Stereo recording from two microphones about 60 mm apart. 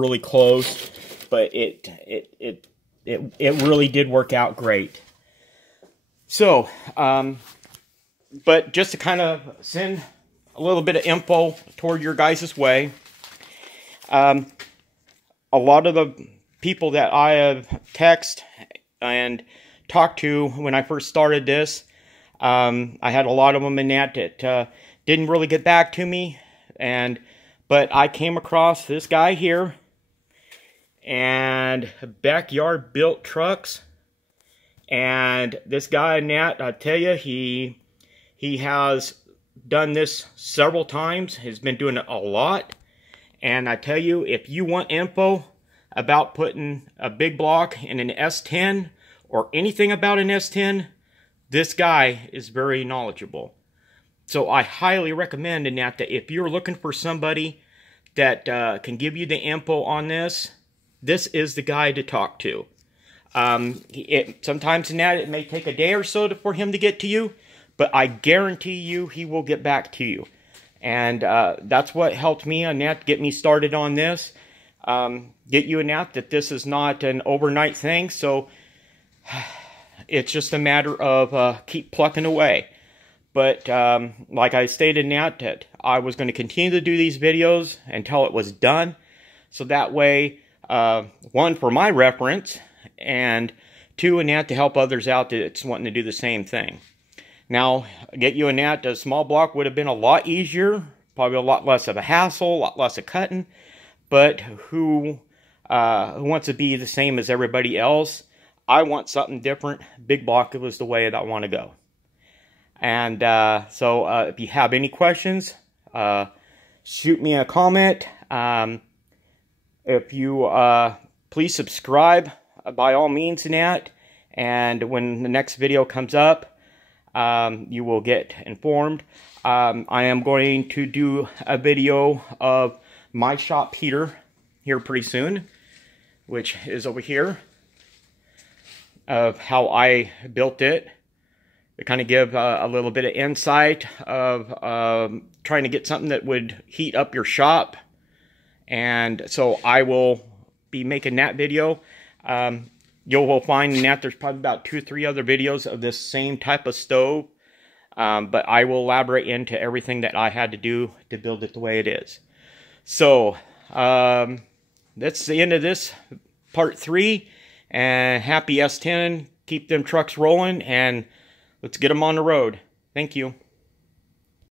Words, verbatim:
really close, but it it it it it really did work out great. So, um, but just to kind of send a little bit of info toward your guys' way, um, a lot of the people that I have texted and talked to when I first started this, um, I had a lot of them in that that uh, didn't really get back to me, and but I came across this guy here, and Backyard Built Trucks, and this guy Nat, I tell you, he he has done this several times. He's been doing it a lot, and I tell you, if you want info about putting a big block in an S ten or anything about an S ten, this guy is very knowledgeable. So I highly recommend in that, that if you're looking for somebody that uh, can give you the info on this, this is the guy to talk to. Um, it, sometimes in that it may take a day or so to, for him to get to you, but I guarantee you he will get back to you. And uh, that's what helped me on that, get me started on this. Um, get you in that, that this is not an overnight thing, so it's just a matter of uh, keep plucking away. But um, like I stated in that, that I was going to continue to do these videos until it was done. So that way, uh, one, for my reference, and two, in that, to help others out that's wanting to do the same thing. Now, get you in that, a small block would have been a lot easier, probably a lot less of a hassle, a lot less of cutting. But who, uh, who wants to be the same as everybody else? I want something different. Big block was the way that I want to go. And uh, so uh, if you have any questions, uh, shoot me a comment. Um, if you, uh, please subscribe by all means in that. And when the next video comes up, um, you will get informed. Um, I am going to do a video of my shop heater here pretty soon, which is over here, of how I built it, to kind of give uh, a little bit of insight of um, trying to get something that would heat up your shop. And so I will be making that video. Um, you will find in that there's probably about two or three other videos of this same type of stove, um, but I will elaborate into everything that I had to do to build it the way it is. So, um, that's the end of this part three, and happy S ten, keep them trucks rolling, and let's get them on the road. Thank you.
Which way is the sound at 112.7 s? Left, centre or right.
Right.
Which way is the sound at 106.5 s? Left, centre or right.
Right.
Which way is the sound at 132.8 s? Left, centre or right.
Right.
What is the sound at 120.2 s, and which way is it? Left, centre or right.
Speech, right.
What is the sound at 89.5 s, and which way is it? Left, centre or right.
Speech, right.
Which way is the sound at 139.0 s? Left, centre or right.
Centre.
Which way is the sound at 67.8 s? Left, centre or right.
Centre.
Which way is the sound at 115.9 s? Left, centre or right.
Right.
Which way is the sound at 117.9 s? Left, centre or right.
Right.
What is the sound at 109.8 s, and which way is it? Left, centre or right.
Speech, right.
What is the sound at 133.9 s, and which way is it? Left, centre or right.
Speech, right.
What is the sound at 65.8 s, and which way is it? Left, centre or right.
Speech, centre.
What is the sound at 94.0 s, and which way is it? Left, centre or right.
Speech, centre.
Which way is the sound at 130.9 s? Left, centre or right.
Right.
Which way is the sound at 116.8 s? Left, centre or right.
Right.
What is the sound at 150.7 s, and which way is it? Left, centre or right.
Speech, centre.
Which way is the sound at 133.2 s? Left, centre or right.
Right.